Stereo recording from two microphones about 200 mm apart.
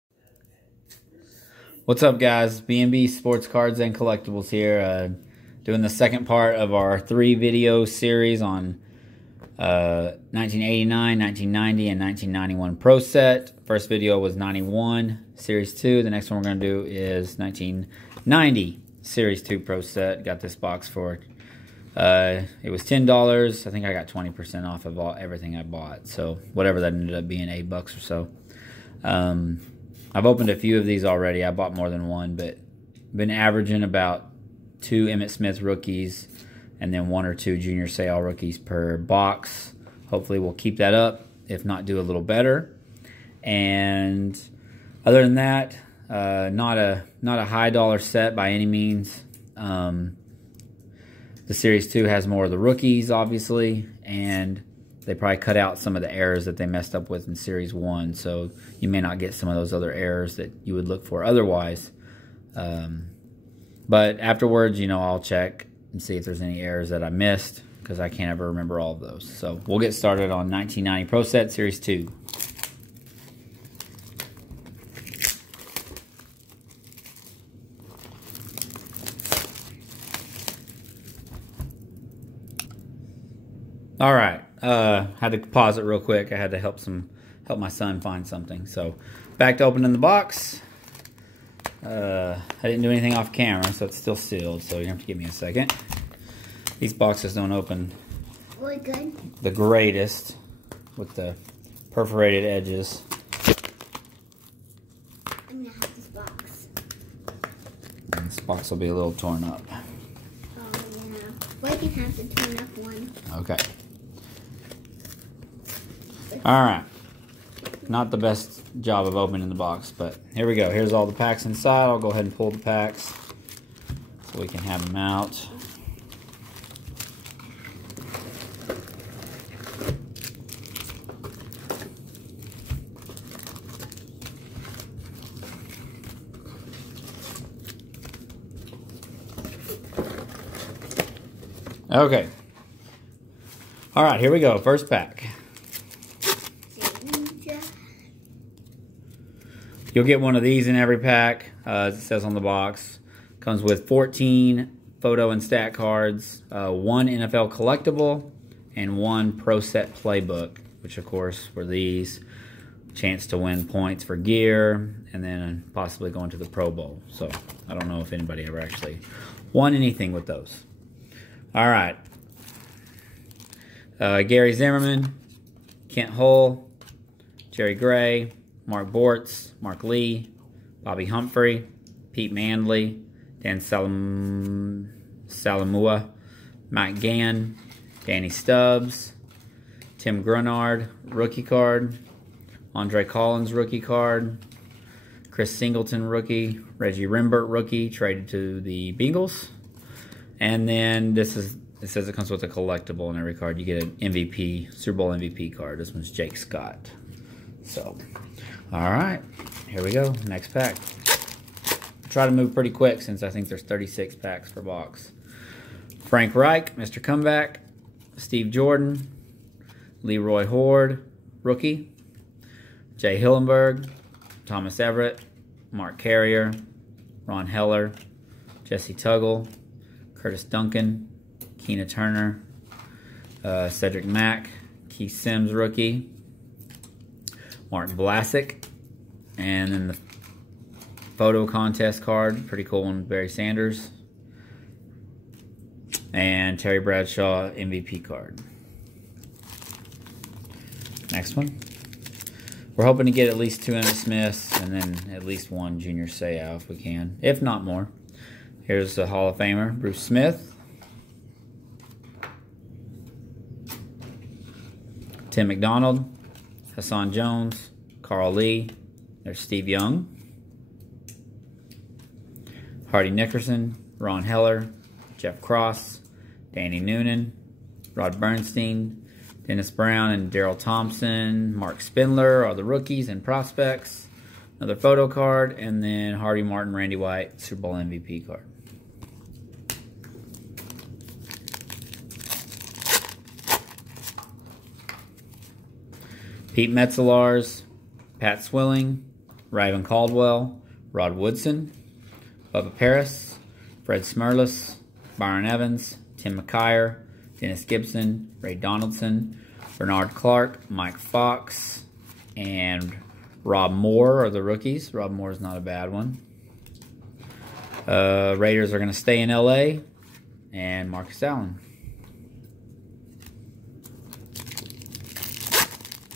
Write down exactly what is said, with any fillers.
What's up, guys? B and B Sports Cards and Collectibles here, uh, doing the second part of our three video series on uh, nineteen eighty-nine, nineteen ninety, and nineteen ninety-one Pro Set. First video was ninety-one Series two. The next one we're going to do is nineteen ninety Series two Pro Set. Got this box for, uh, it was ten dollars. I think I got twenty percent off of all, everything I bought. So whatever that ended up being, eight bucks or so. Um... I've opened a few of these already. I bought more than one, but been averaging about two Emmitt Smith rookies and then one or two Junior Seau rookies per box. Hopefully we'll keep that up, if not do a little better. And other than that, uh, not a not a high dollar set by any means. Um, the Series two has more of the rookies, obviously, and they probably cut out some of the errors that they messed up with in Series one, so you may not get some of those other errors that you would look for otherwise. Um, but afterwards, you know, I'll check and see if there's any errors that I missed, because I can't ever remember all of those. So we'll get started on nineteen ninety Pro Set Series two. All right. Uh, had to pause it real quick. I had to help some help my son find something. So back to opening the box. Uh, I didn't do anything off camera, so it's still sealed. So you have to give me a second. These boxes don't open really good. The greatest with the perforated edges. I'm gonna have this box. And this box will be a little torn up. Oh yeah. Well, you can have the torn up one. Okay. Alright, not the best job of opening the box, but here we go. Here's all the packs inside. I'll go ahead and pull the packs so we can have them out. Okay. Alright, here we go. First pack. You'll get one of these in every pack, uh, as it says on the box. Comes with fourteen photo and stat cards, uh, one N F L collectible, and one Pro Set playbook, which of course were these. Chance to win points for gear, and then possibly going to the Pro Bowl. So I don't know if anybody ever actually won anything with those. All right. Uh, Gary Zimmerman, Kent Hull, Jerry Gray, Mark Bortz, Mark Lee, Bobby Humphrey, Pete Manley, Dan Salam, Salamua, Mike Gann, Danny Stubbs, Tim Grunard, rookie card, Andre Collins, rookie card, Chris Singleton, rookie, Reggie Rimbert, rookie, traded to the Bengals. And then this is, it says it comes with a collectible in every card. You get an M V P, Super Bowl M V P card. This one's Jake Scott. So, all right, here we go, next pack. Try to move pretty quick since I think there's thirty-six packs per box. Frank Reich, Mister Comeback, Steve Jordan, Leroy Horde, rookie, Jay Hillenberg, Thomas Everett, Mark Carrier, Ron Heller, Jesse Tuggle, Curtis Duncan, Keena Turner, uh, Cedric Mack, Keith Sims, rookie, Martin Vlasic, and then the photo contest card, pretty cool one, Barry Sanders, and Terry Bradshaw M V P card. Next one. We're hoping to get at least two Emmitt Smiths and then at least one Junior Seau if we can, if not more. Here's the Hall of Famer, Bruce Smith, Tim McDonald, Hassan Jones, Carl Lee, there's Steve Young, Hardy Nickerson, Ron Heller, Jeff Cross, Danny Noonan, Rod Bernstein, Dennis Brown and Daryl Thompson, Mark Spindler are the rookies and prospects. Another photo card, and then Hardy Martin, Randy White, Super Bowl M V P card. Pete Metzelaars, Pat Swilling, Raven Caldwell, Rod Woodson, Bubba Paris, Fred Smerlis, Byron Evans, Tim McKyer, Dennis Gibson, Ray Donaldson, Bernard Clark, Mike Fox, and Rob Moore are the rookies. Rob Moore is not a bad one. Uh, Raiders are going to stay in L A, and Marcus Allen.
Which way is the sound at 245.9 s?
10° left (ahead or behind).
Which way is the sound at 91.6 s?
10° left (ahead or behind).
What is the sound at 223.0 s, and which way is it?
Speech, 10° left (ahead or behind).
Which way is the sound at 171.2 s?
10° left (ahead or behind).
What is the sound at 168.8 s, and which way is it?
Speech, 5° left (ahead or behind).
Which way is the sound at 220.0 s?
5° left (ahead or behind).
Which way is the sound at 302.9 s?
5° left (ahead or behind).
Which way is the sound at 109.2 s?
5° right (ahead or behind).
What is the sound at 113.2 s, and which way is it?
Speech, centre (ahead or behind).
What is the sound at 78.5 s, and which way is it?
Crumpling, 5° right (ahead or behind).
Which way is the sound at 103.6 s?
5° right (ahead or behind).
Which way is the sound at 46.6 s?
10° left (ahead or behind).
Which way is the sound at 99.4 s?
15° right (ahead or behind).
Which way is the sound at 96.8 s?
25° left (ahead or behind).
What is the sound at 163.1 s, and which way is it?
Speech, 5° left (ahead or behind).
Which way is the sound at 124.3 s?
10° right (ahead or behind).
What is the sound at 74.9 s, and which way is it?
Crunch, 5° left (ahead or behind).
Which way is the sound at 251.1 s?
5° left (ahead or behind).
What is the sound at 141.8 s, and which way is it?
Speech, centre (ahead or behind).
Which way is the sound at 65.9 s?
20° left (ahead or behind).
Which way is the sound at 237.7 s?
10° left (ahead or behind).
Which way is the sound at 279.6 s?
10° left (ahead or behind).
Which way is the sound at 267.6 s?
10° left (ahead or behind).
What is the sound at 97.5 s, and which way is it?
Speech, centre (ahead or behind).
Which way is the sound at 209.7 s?
5° left (ahead or behind).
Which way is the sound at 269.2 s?
5° left (ahead or behind).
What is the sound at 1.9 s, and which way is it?
Speech, centre (ahead or behind).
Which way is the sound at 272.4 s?
10° left (ahead or behind).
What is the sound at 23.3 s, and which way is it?
Speech, 5° left (ahead or behind).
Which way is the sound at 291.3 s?
10° left (ahead or behind).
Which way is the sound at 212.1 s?
10° left (ahead or behind).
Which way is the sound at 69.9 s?
Centre (ahead or behind).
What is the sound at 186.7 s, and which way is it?
Speech, 5° left (ahead or behind).